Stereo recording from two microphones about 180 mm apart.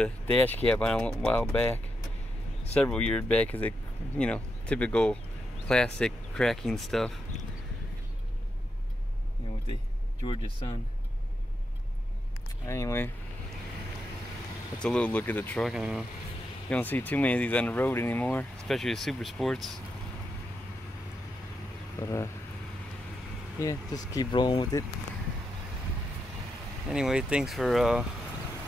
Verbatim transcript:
The dash cap on a while back, several years back, because it, you know, typical plastic cracking stuff. You know, with the Georgia sun. Anyway, that's a little look at the truck. I don't know. You don't see too many of these on the road anymore, especially the super sports. But uh, yeah, just keep rolling with it. Anyway, thanks for uh,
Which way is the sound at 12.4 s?
15° left (ahead or behind).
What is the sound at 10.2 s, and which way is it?
Speech, 25° left (ahead or behind).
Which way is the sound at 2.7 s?
5° left (ahead or behind).